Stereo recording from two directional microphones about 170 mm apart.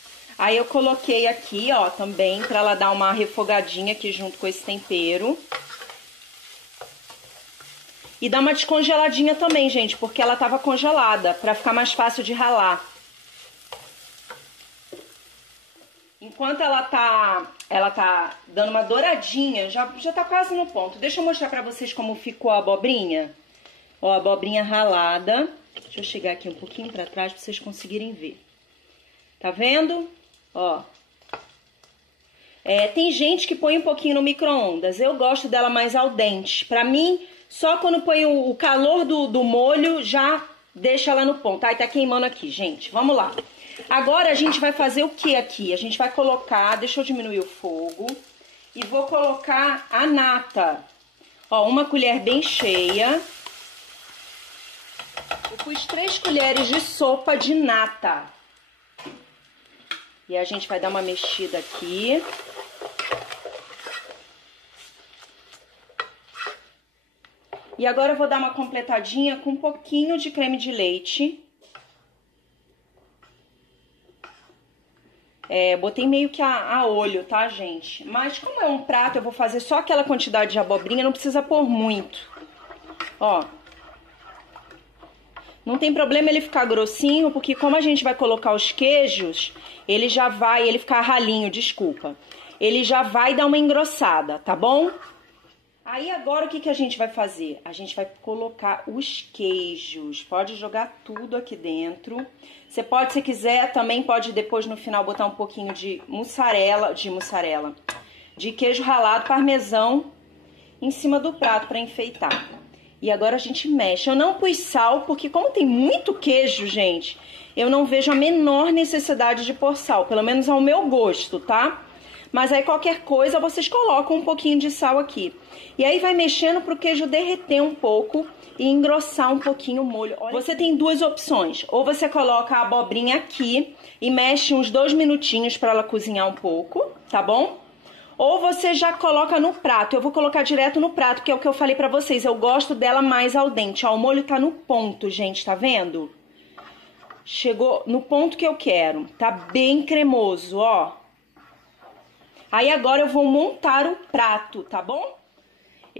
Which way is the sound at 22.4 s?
45° left (ahead or behind).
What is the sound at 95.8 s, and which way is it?
A woman's voice, 45° left (ahead or behind).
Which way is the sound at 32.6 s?
40° left (ahead or behind).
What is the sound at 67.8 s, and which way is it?
Speech, 35° left (ahead or behind).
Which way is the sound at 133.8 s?
40° left (ahead or behind).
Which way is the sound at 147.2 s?
35° left (ahead or behind).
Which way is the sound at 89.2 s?
30° left (ahead or behind).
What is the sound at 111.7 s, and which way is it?
A woman's voice, 40° left (ahead or behind).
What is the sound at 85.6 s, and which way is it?
Speech, 30° left (ahead or behind).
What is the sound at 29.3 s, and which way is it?
Speech, 45° left (ahead or behind).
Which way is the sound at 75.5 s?
30° left (ahead or behind).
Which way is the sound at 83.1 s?
40° left (ahead or behind).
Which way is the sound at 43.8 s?
50° left (ahead or behind).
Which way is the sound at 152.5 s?
40° left (ahead or behind).